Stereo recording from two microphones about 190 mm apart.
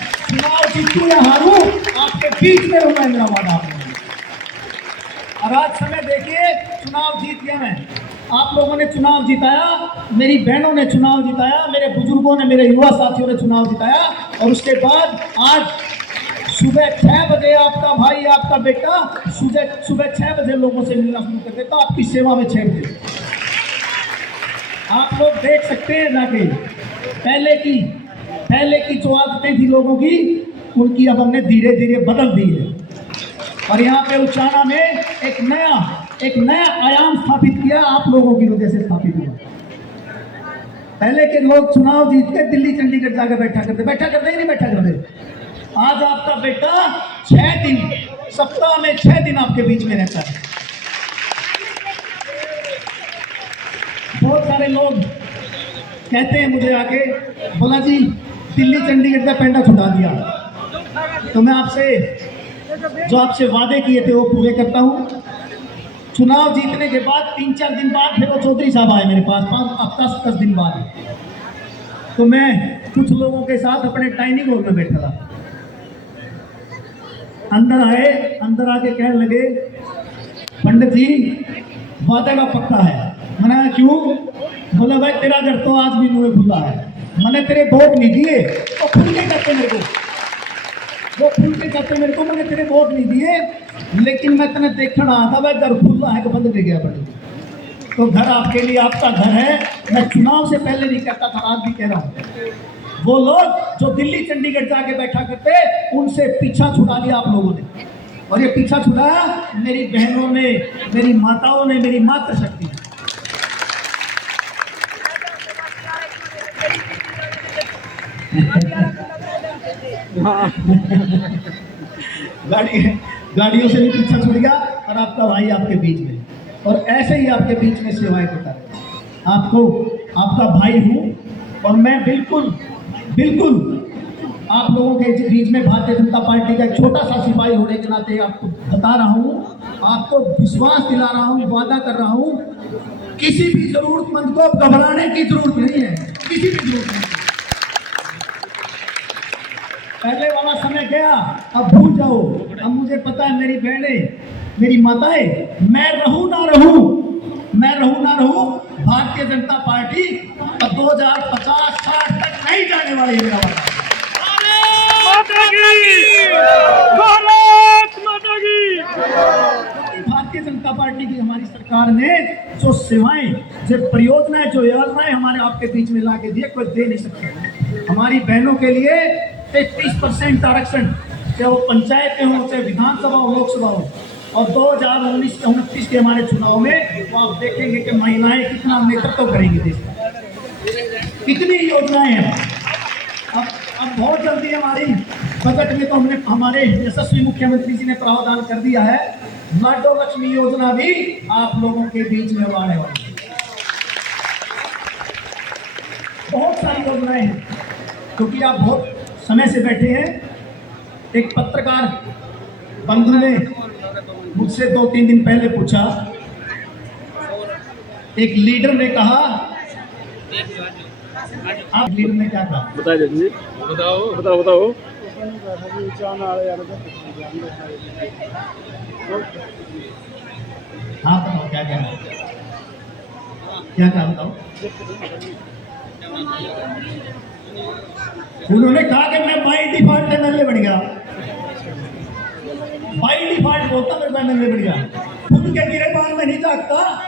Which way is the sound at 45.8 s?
65° left (ahead or behind).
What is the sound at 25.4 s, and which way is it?
A man's voice, 65° left (ahead or behind).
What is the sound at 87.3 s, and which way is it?
A man's voice, 70° left (ahead or behind).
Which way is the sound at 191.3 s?
75° left (ahead or behind).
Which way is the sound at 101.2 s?
70° left (ahead or behind).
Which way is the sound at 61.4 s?
75° left (ahead or behind).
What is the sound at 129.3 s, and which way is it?
A man's voice, 70° left (ahead or behind).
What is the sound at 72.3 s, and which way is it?
A man's voice, 65° left (ahead or behind).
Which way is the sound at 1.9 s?
70° left (ahead or behind).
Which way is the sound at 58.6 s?
75° left (ahead or behind).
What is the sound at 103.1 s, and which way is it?
A man's voice, 70° left (ahead or behind).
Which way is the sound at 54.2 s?
50° left (ahead or behind).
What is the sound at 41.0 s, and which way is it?
A man's voice, 60° left (ahead or behind).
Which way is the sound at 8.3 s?
70° left (ahead or behind).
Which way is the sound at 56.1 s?
75° left (ahead or behind).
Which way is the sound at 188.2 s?
70° left (ahead or behind).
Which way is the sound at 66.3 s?
75° left (ahead or behind).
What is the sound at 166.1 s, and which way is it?
Crowd, 50° left (ahead or behind).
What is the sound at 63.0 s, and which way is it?
A man's voice, 80° left.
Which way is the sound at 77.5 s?
60° left (ahead or behind).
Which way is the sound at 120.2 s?
30° right (ahead or behind).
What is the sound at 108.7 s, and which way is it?
A man's voice, 70° left (ahead or behind).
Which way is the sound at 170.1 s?
75° left (ahead or behind).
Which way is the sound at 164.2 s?
50° left (ahead or behind).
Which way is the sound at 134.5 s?
75° left (ahead or behind).